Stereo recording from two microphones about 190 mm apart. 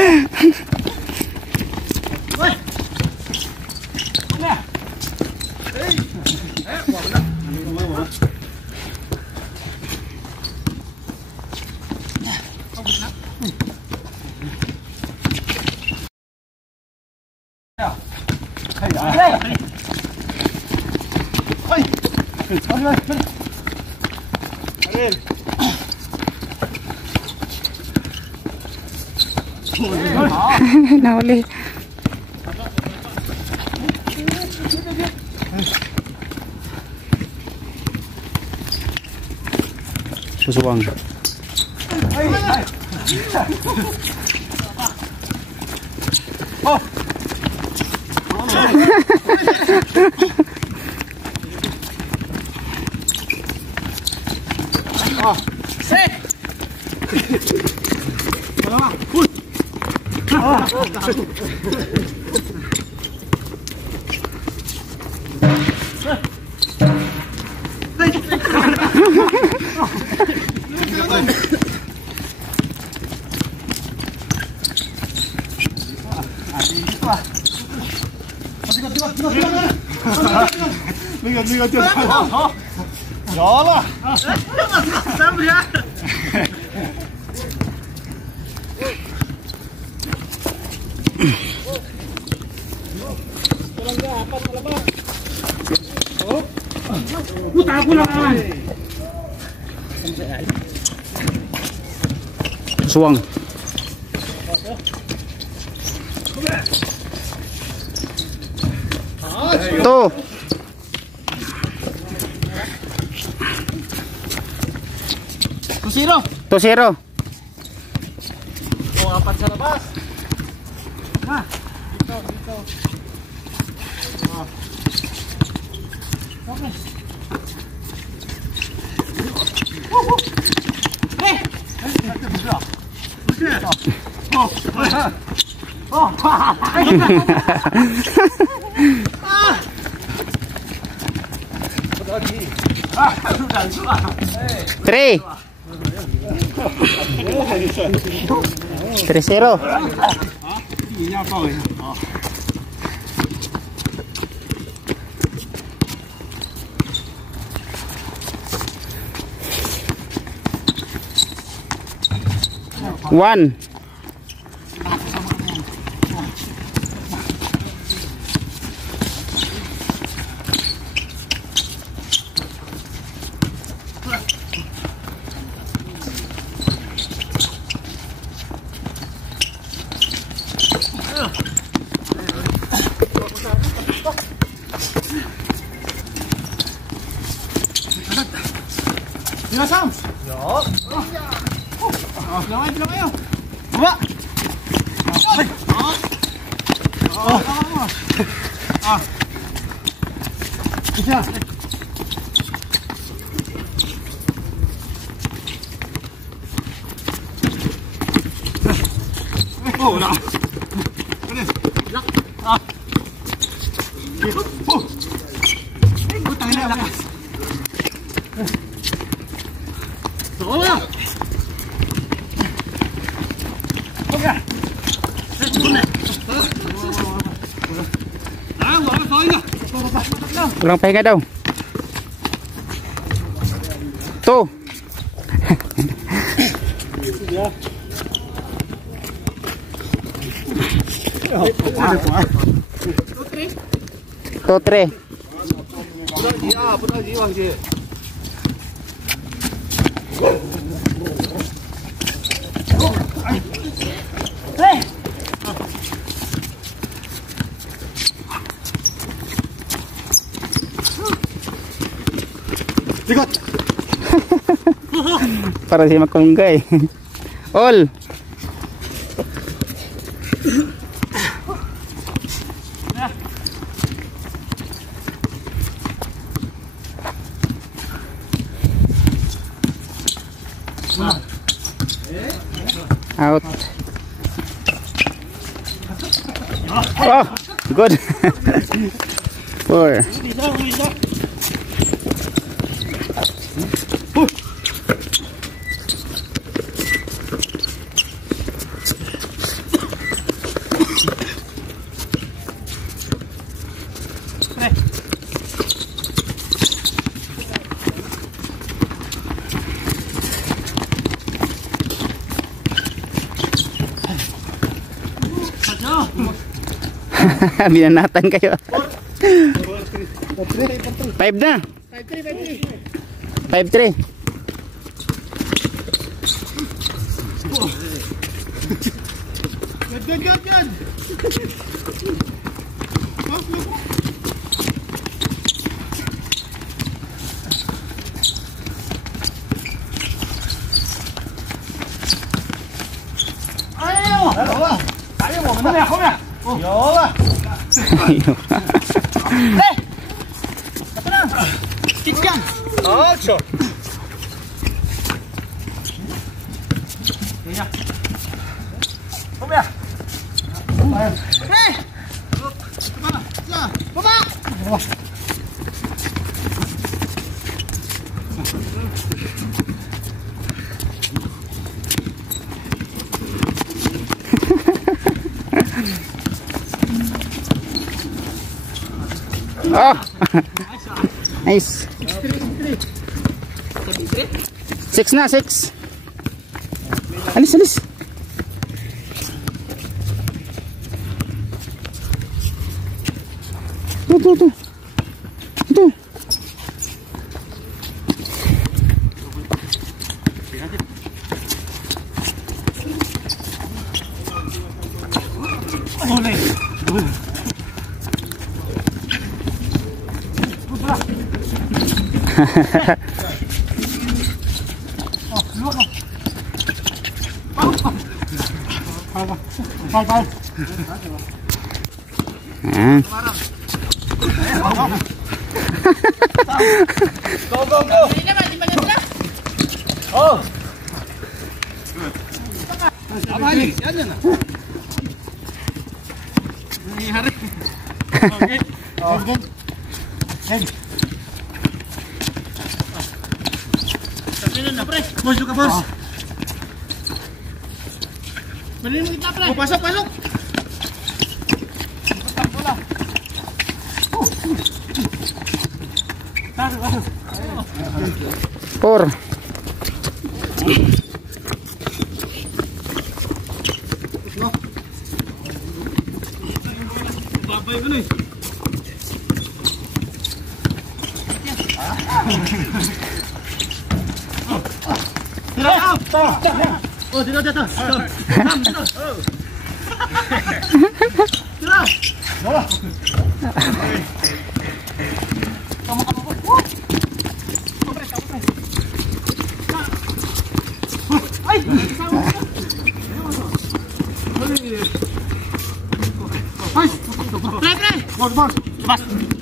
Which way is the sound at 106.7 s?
Centre (ahead or behind).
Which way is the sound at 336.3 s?
10° left (ahead or behind).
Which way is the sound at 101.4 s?
5° left (ahead or behind).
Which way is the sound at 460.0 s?
20° right (ahead or behind).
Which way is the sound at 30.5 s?
5° left (ahead or behind).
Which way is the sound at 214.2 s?
Centre (ahead or behind).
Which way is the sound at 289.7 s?
20° right (ahead or behind).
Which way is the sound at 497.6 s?
5° right (ahead or behind).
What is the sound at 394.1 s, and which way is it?
Speech, 25° right (ahead or behind).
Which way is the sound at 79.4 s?
35° left (ahead or behind).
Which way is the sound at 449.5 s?
Centre (ahead or behind).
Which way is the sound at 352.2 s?
15° right (ahead or behind).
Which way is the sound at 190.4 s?
10° left (ahead or behind).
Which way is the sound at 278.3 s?
5° right (ahead or behind).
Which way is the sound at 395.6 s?
15° right (ahead or behind).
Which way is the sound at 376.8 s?
Centre (ahead or behind).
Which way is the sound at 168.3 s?
30° left (ahead or behind).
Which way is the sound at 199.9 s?
15° right (ahead or behind).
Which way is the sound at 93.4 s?
Centre (ahead or behind).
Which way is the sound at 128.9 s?
10° right (ahead or behind).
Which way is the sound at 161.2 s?
Centre (ahead or behind).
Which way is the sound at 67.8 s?
5° right (ahead or behind).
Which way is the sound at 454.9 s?
10° right (ahead or behind).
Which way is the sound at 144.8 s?
Centre (ahead or behind).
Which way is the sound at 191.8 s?
20° left (ahead or behind).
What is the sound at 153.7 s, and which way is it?
Clip-clop, 20° left (ahead or behind).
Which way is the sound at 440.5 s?
20° left (ahead or behind).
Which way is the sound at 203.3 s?
5° left (ahead or behind).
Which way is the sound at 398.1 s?
25° right (ahead or behind).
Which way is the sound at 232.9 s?
15° right (ahead or behind).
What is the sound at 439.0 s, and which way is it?
Speech, 25° right (ahead or behind).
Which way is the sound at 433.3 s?
50° right (ahead or behind).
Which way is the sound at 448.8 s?
25° right (ahead or behind).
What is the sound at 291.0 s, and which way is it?
Clip-clop, 60° right (ahead or behind).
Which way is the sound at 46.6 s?
10° right (ahead or behind).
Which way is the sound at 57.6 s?
50° left (ahead or behind).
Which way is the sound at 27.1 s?
Centre (ahead or behind).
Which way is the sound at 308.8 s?
15° left (ahead or behind).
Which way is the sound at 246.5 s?
50° right (ahead or behind).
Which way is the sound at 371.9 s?
45° left (ahead or behind).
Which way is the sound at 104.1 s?
10° left (ahead or behind).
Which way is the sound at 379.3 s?
10° left (ahead or behind).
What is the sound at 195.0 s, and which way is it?
Horse, 15° left (ahead or behind).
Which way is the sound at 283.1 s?
Centre (ahead or behind).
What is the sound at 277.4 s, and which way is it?
Clip-clop, 10° right (ahead or behind).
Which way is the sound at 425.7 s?
10° right (ahead or behind).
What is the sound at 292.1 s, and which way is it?
Clip-clop, 15° right (ahead or behind).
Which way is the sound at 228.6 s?
45° right (ahead or behind).